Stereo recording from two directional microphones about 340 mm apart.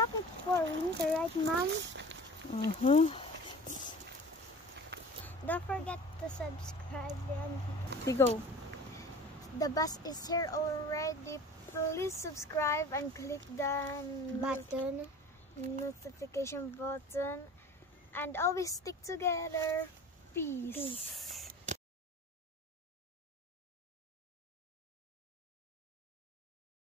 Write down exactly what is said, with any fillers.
It's for winter, right, Mom? Mm-hmm. Don't forget to subscribe. Here go. The bus is here already. Please subscribe and click the button, notification button, and always stick together. Peace. Peace.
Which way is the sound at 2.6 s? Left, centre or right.
Centre.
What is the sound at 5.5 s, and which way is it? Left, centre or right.
Speech, centre.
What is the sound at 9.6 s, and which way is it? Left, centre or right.
A child's voice, centre.